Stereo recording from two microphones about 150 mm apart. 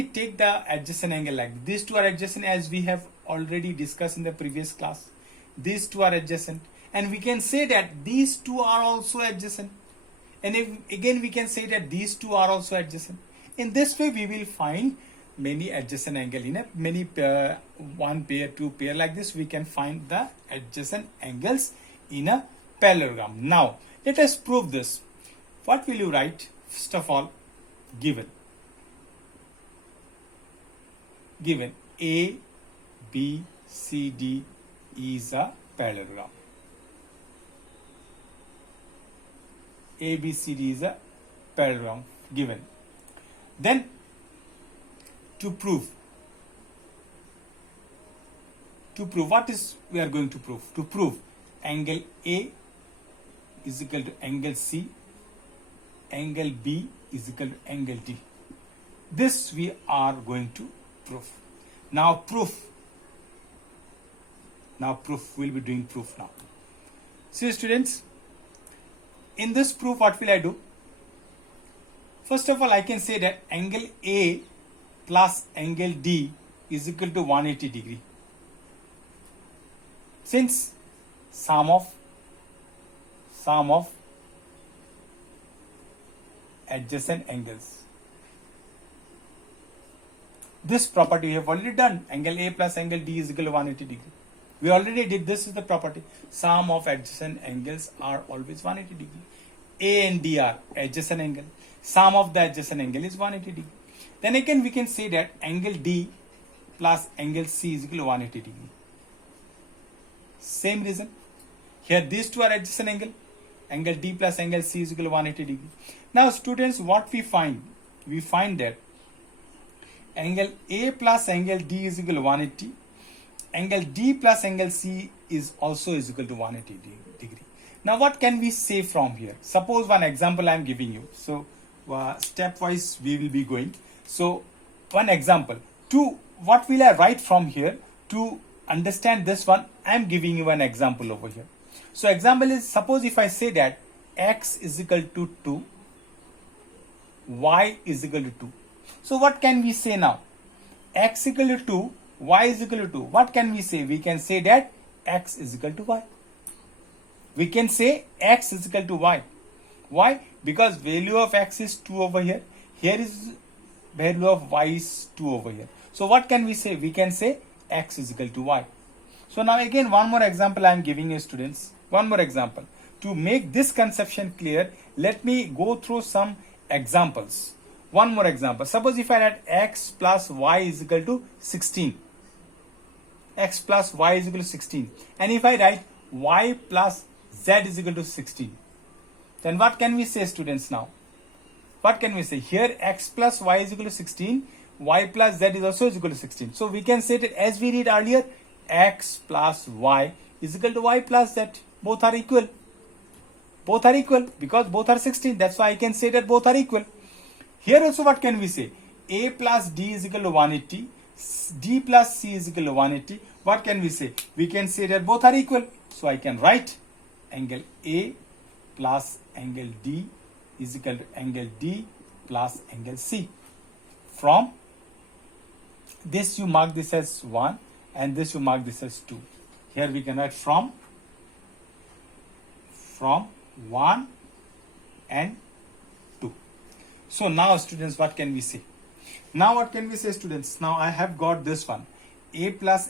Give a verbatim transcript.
take the adjacent angle like this. These two are adjacent, as we have already discussed in the previous class. These two are adjacent, and we can say that these two are also adjacent. And if, again we can say that these two are also adjacent. In this way we will find many adjacent angle in a many pair, one pair, two pair, like this we can find the adjacent angles in a parallelogram. Now let us prove this. What will you write? First of all, given given A, B, C, D is a parallelogram. A, B, C, D is a parallelogram given. Then to prove, to prove what is we are going to prove? To prove angle A is equal to angle C, angle B is equal to angle D. This we are going to prove. Now proof. Now proof, we'll be doing proof now. See students, in this proof what will I do? First of all, I can say that angle A plus angle D is equal to one hundred eighty degree. Since sum of sum of adjacent angles, this property we have already done. Angle A plus angle D is equal to one hundred eighty degree. We already did. This is the property. Sum of adjacent angles are always one hundred eighty degree. A and D are adjacent angle. Sum of the adjacent angle is one hundred eighty degree. Then again we can say that angle D plus angle C is equal to one hundred eighty degree. Same reason. Here these two are adjacent angle. Angle D plus angle C is equal to one hundred eighty degree. Now students, what we find? We find that angle A plus angle D is equal to one hundred eighty. Angle D plus angle C is also is equal to one hundred eighty degree. Now what can we say from here? Suppose one example I am giving you. So uh, stepwise we will be going. So one example. To what will I write from here? To understand this one, I am giving you an example over here. So example is, suppose if I say that x is equal to two, y is equal to two. So what can we say now? X equal to two, y is equal to two. What can we say? We can say that x is equal to y. We can say x is equal to y. Why? Because value of x is two over here. Here is value of y is two over here. So what can we say? We can say x is equal to y. So now again one more example I am giving you students. One more example. To make this conception clear, let me go through some examples. One more example. Suppose if I had x plus y is equal to sixteen. X plus y is equal to sixteen. And if I write y plus z is equal to sixteen. Then what can we say students now? What can we say? Here x plus y is equal to sixteen. Y plus z is also is equal to sixteen. So we can say that as we read earlier, x plus y is equal to y plus z. Both are equal. Both are equal because both are sixteen. That's why I can say that both are equal. Here also what can we say? A plus D is equal to one hundred eighty. D plus C is equal to one hundred eighty. What can we say? We can say that both are equal. So I can write angle A plus angle D is equal to angle D plus angle C. From this you mark this as one and this you mark this as two. Here we can write from from one and two. So now students, what can we say? Now what can we say students? Now I have got this one. A plus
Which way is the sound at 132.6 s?
25° right (ahead or behind).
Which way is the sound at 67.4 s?
90° right.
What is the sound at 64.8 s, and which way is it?
Speech, 60° right (ahead or behind).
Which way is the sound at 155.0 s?
45° right (ahead or behind).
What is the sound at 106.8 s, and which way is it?
Speech, 55° right (ahead or behind).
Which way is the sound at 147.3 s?
45° right (ahead or behind).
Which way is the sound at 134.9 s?
45° right (ahead or behind).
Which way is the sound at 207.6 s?
45° right (ahead or behind).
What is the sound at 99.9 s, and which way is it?
Speech, 70° right (ahead or behind).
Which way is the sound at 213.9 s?
20° right (ahead or behind).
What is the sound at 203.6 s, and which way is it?
Speech, 40° right (ahead or behind).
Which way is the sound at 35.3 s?
50° right (ahead or behind).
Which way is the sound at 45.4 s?
70° right (ahead or behind).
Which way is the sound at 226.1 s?
40° right (ahead or behind).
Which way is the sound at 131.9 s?
45° right (ahead or behind).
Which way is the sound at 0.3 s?
75° right (ahead or behind).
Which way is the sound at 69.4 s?
50° right (ahead or behind).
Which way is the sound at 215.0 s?
40° right (ahead or behind).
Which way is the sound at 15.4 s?
90° right.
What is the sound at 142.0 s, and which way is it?
Speech, 40° right (ahead or behind).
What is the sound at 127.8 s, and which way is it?
Speech, 70° right (ahead or behind).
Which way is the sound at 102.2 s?
60° right (ahead or behind).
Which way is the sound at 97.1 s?
65° right (ahead or behind).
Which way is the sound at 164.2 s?
50° right (ahead or behind).